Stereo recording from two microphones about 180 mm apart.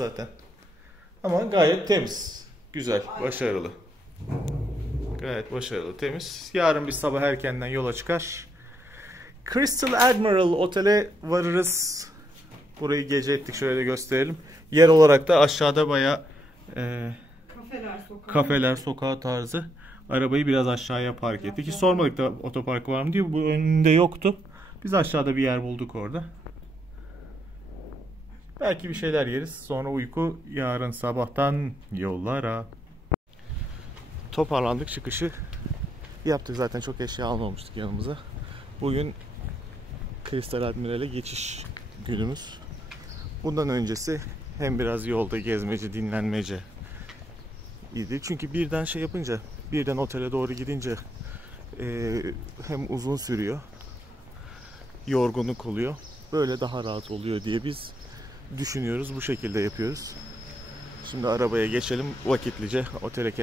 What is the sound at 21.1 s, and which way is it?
Speech, centre (ahead or behind).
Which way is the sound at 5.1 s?
Centre (ahead or behind).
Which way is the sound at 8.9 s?
15° right (ahead or behind).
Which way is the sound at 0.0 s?
20° right (ahead or behind).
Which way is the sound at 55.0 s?
Centre (ahead or behind).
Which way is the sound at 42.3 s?
25° right (ahead or behind).